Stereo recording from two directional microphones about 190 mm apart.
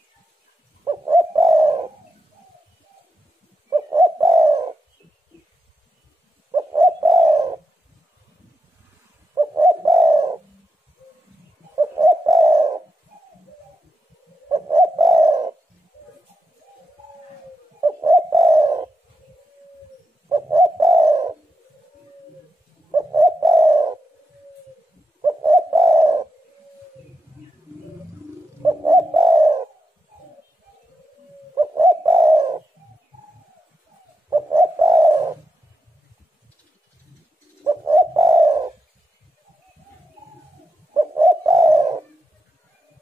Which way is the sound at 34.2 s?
15° right (ahead or behind).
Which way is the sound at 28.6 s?
20° right (ahead or behind).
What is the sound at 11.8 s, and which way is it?
Bird, 15° right (ahead or behind).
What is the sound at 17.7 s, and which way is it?
Bird, 15° right (ahead or behind).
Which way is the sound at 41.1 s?
15° right (ahead or behind).